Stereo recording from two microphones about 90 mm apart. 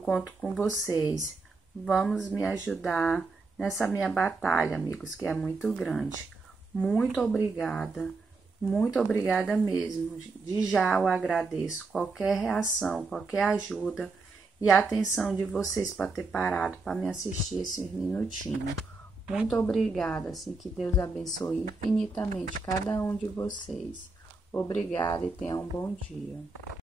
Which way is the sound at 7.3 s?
Centre (ahead or behind).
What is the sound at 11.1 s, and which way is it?
Speech, 5° right (ahead or behind).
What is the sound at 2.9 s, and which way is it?
Speech, 10° left (ahead or behind).